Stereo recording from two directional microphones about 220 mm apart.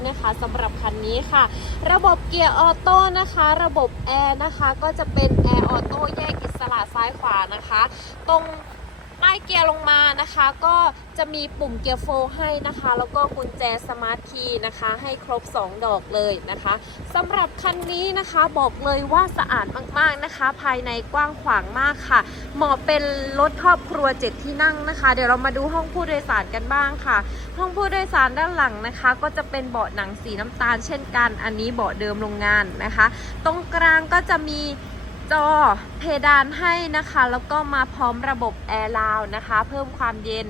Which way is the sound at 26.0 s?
Centre (ahead or behind).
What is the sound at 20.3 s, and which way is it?
A woman's voice, centre (ahead or behind).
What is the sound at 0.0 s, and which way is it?
A woman's voice, 20° left (ahead or behind).